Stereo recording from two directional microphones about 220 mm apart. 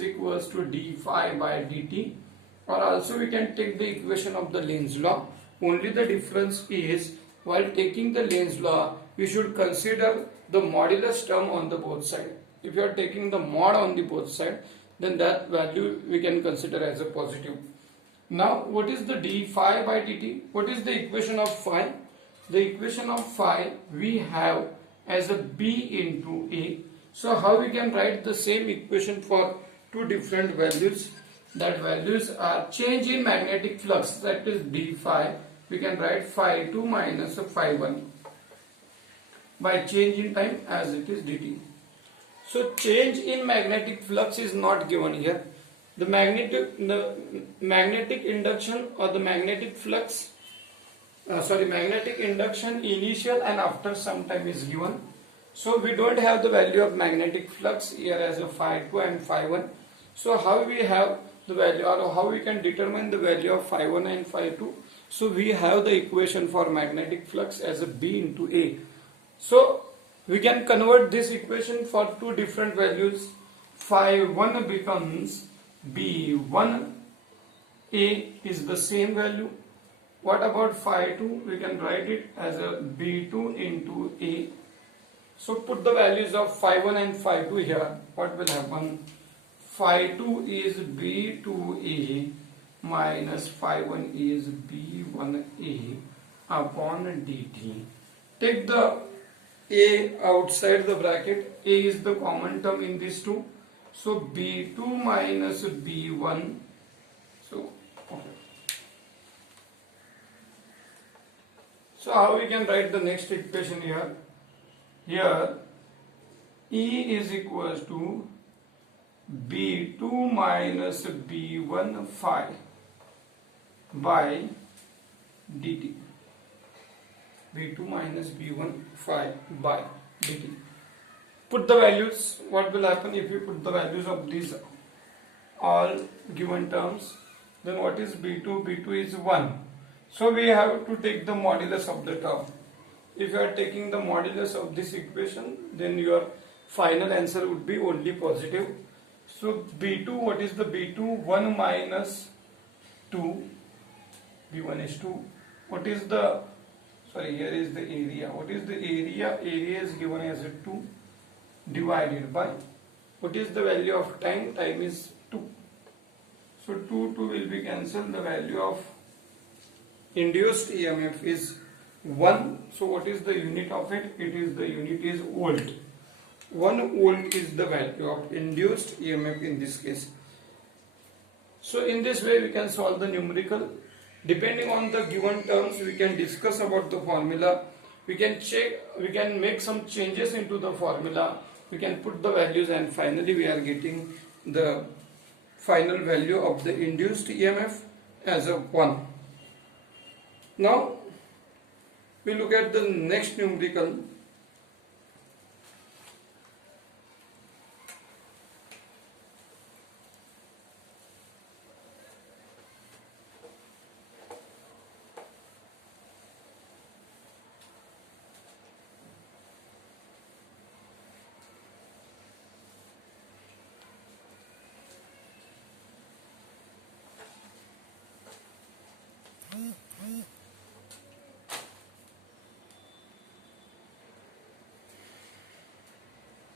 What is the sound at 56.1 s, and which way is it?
A man's voice, 20° right (ahead or behind).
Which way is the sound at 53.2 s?
10° right (ahead or behind).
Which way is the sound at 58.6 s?
25° right (ahead or behind).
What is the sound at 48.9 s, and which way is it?
Speech, 30° right (ahead or behind).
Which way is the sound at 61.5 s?
25° right (ahead or behind).